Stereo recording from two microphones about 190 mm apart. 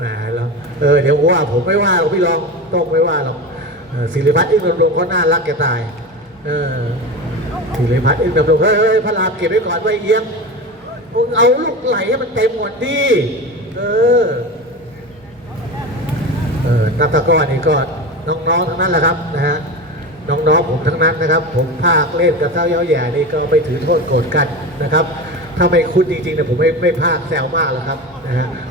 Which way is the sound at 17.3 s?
80° right.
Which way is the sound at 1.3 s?
80° right.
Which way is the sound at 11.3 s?
80° right.